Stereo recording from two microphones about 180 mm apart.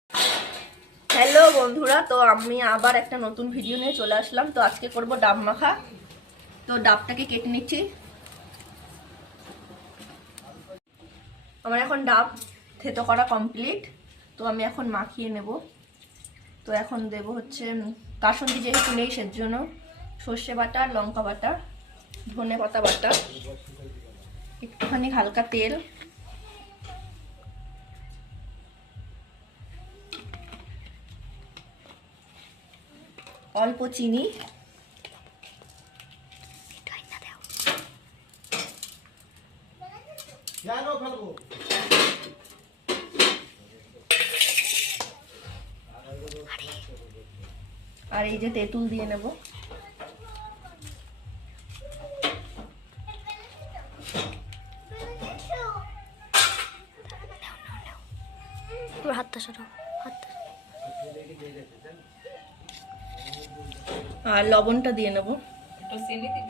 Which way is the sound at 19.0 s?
35° right (ahead or behind).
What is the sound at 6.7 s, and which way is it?
A woman's voice, 50° right (ahead or behind).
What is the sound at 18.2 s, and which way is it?
Speech, 25° right (ahead or behind).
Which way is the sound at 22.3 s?
40° right (ahead or behind).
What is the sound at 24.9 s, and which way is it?
A woman's voice, 60° right (ahead or behind).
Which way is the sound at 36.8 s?
15° left (ahead or behind).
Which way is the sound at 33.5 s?
55° right (ahead or behind).